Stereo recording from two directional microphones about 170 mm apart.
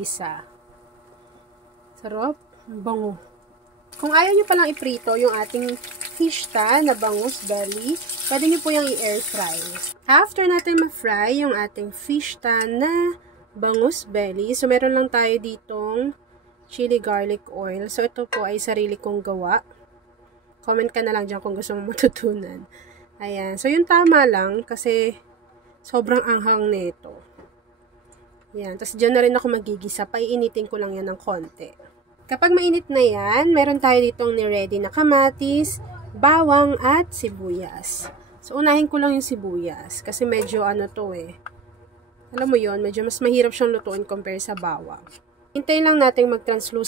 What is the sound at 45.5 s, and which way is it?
Speech, 35° right (ahead or behind).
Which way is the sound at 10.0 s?
35° right (ahead or behind).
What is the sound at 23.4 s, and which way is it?
A woman's voice, 50° right (ahead or behind).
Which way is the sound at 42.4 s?
45° right (ahead or behind).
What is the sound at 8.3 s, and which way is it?
Speech, 30° right (ahead or behind).